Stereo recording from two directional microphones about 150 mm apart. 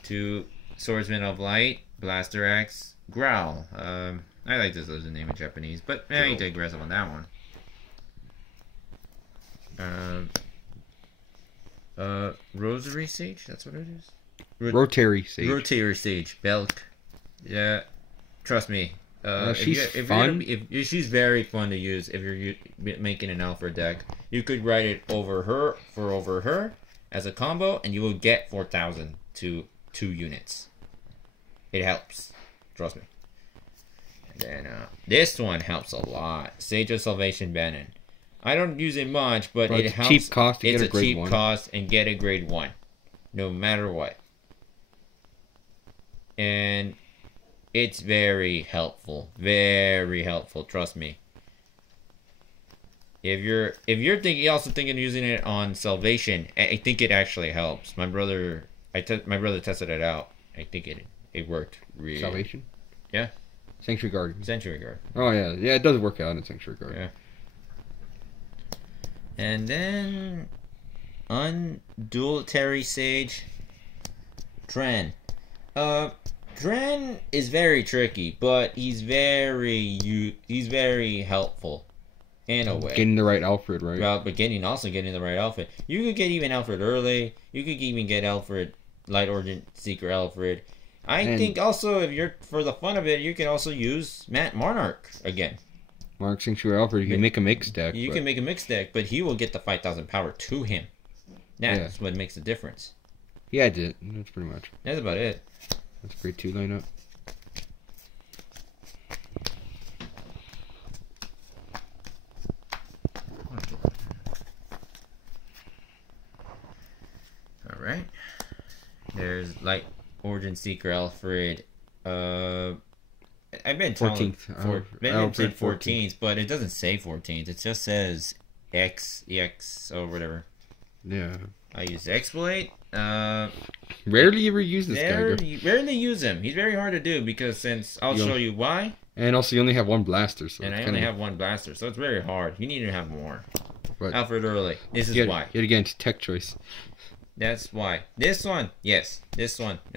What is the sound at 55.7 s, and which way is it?
Speech, 5° right (ahead or behind).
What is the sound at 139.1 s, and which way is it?
Speech, 5° left (ahead or behind).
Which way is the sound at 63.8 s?
15° left (ahead or behind).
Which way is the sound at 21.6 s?
20° right (ahead or behind).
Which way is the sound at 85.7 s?
20° right (ahead or behind).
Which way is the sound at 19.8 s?
30° right (ahead or behind).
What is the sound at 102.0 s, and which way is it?
Speech, 20° right (ahead or behind).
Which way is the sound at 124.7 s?
20° right (ahead or behind).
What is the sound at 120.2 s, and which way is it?
Speech, 15° right (ahead or behind).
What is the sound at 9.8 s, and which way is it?
Speech, 5° right (ahead or behind).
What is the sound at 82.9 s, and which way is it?
Speech, 10° left (ahead or behind).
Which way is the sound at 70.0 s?
10° left (ahead or behind).